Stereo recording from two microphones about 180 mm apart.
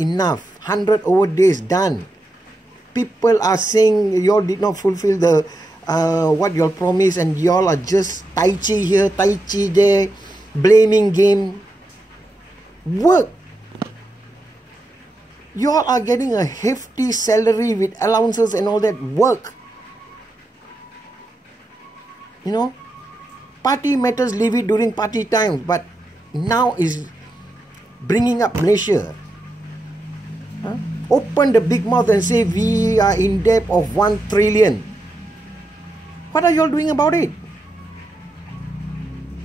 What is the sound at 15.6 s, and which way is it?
Speech, 20° left (ahead or behind).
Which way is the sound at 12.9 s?
20° left (ahead or behind).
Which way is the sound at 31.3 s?
20° left (ahead or behind).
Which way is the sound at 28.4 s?
20° left (ahead or behind).